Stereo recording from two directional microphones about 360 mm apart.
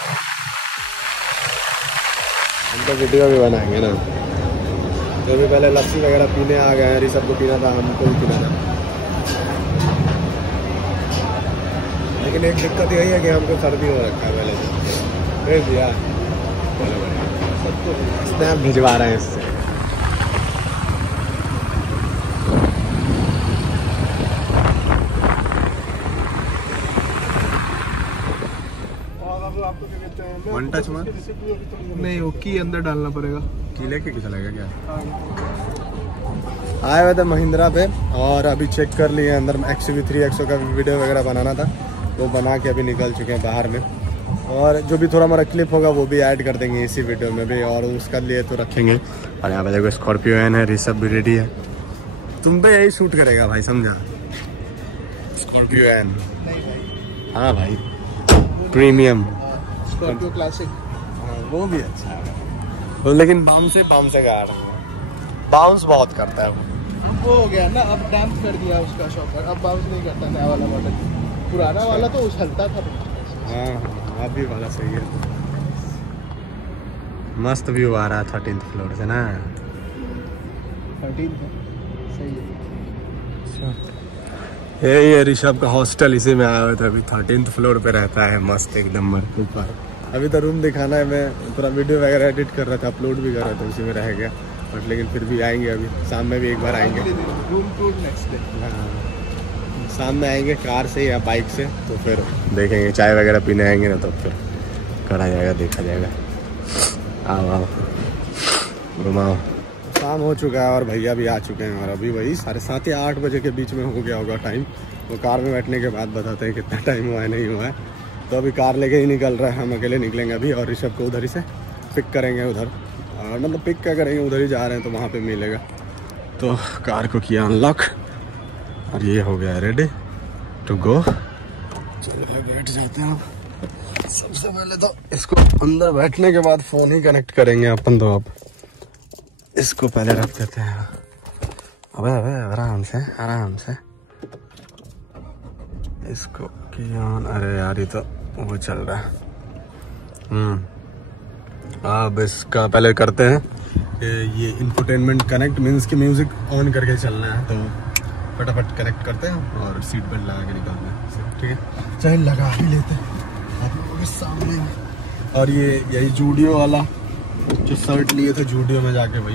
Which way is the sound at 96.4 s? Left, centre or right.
Left.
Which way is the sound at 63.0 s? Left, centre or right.
Centre.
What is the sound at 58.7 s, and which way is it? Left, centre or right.
Speech, centre.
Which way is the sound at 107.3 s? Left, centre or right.
Centre.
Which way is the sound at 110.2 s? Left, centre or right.
Centre.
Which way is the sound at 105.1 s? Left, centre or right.
Centre.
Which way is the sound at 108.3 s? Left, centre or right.
Centre.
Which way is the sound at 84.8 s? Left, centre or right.
Centre.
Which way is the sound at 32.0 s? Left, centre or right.
Centre.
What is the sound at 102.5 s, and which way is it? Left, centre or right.
Speech, centre.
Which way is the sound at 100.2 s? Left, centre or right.
Left.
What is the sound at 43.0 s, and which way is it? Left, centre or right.
A man's voice, centre.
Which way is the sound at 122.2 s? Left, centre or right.
Centre.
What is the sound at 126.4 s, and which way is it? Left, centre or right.
A man's voice, centre.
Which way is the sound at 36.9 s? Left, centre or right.
Centre.